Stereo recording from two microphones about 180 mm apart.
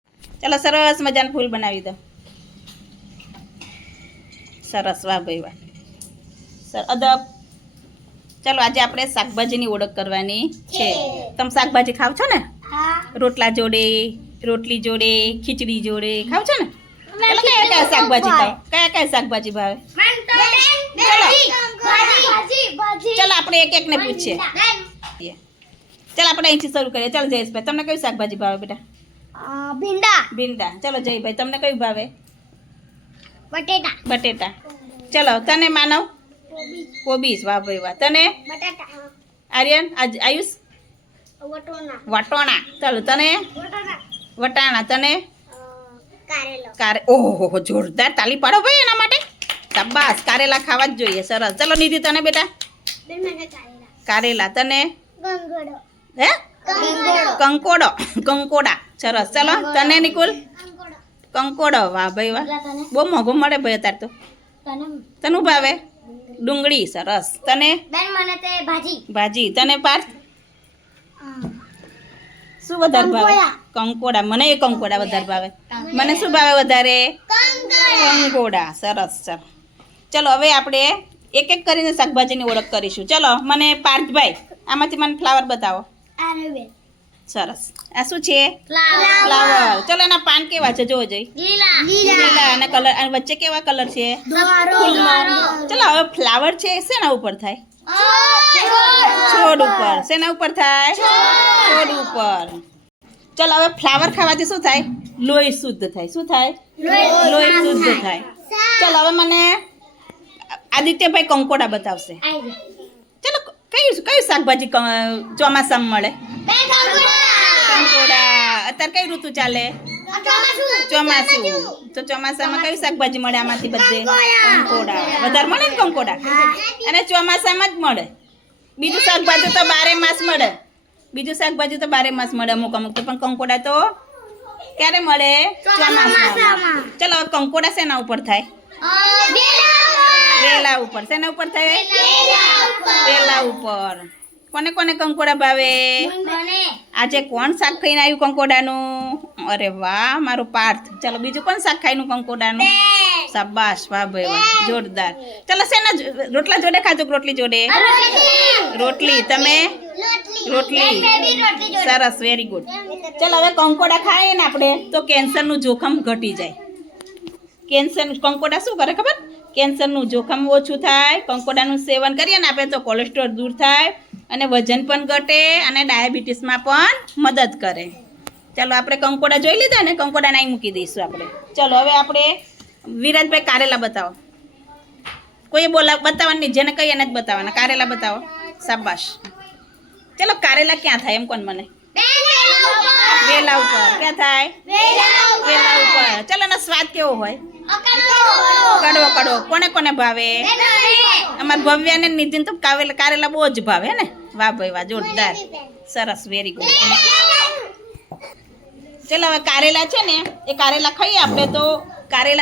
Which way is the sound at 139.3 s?
15° right (ahead or behind).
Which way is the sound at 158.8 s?
Centre (ahead or behind).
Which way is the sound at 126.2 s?
55° right (ahead or behind).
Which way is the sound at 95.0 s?
70° right (ahead or behind).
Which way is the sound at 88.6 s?
65° right (ahead or behind).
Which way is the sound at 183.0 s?
10° left (ahead or behind).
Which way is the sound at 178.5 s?
15° right (ahead or behind).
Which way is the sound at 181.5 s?
25° left (ahead or behind).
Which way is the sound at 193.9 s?
10° left (ahead or behind).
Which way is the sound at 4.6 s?
10° right (ahead or behind).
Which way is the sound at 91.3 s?
70° right (ahead or behind).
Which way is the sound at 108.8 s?
20° left (ahead or behind).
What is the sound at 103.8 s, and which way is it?
A woman's voice, centre (ahead or behind).